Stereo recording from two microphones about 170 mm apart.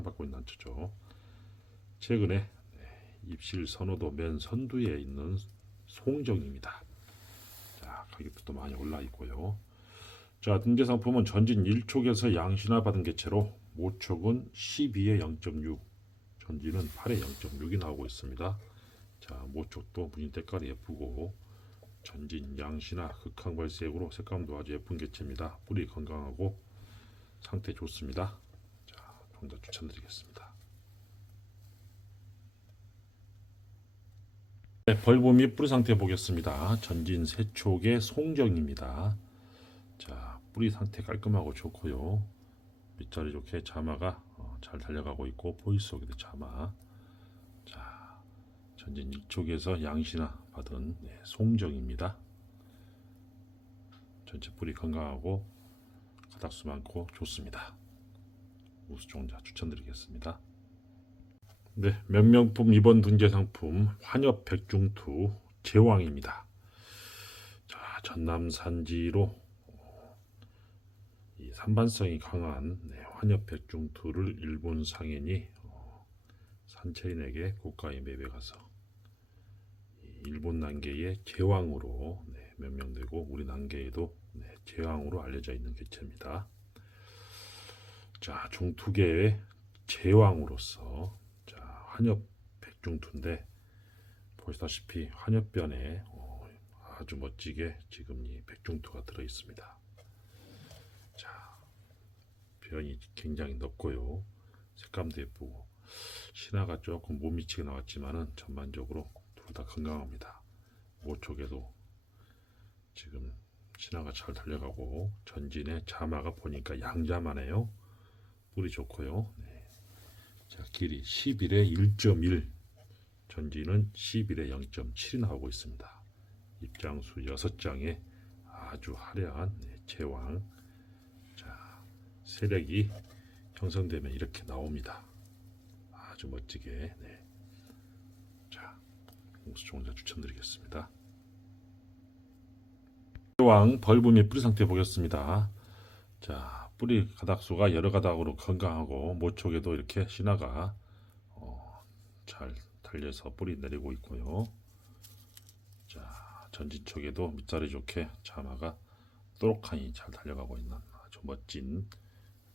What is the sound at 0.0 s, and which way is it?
Speech, centre (ahead or behind).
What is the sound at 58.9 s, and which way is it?
Speech, 5° right (ahead or behind).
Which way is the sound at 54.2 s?
5° right (ahead or behind).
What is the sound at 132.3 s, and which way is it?
Speech, 5° right (ahead or behind).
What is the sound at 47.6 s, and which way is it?
Whispering, 10° right (ahead or behind).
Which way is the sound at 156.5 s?
5° right (ahead or behind).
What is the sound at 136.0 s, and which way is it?
Speech, 5° right (ahead or behind).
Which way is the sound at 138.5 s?
5° right (ahead or behind).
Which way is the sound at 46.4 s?
5° right (ahead or behind).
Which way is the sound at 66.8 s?
5° right (ahead or behind).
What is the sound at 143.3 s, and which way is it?
Speech, 5° right (ahead or behind).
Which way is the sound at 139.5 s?
10° right (ahead or behind).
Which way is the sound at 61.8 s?
5° right (ahead or behind).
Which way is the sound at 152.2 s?
Centre (ahead or behind).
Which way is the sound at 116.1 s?
5° right (ahead or behind).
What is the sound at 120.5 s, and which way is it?
Speech, 30° right (ahead or behind).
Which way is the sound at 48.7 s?
5° right (ahead or behind).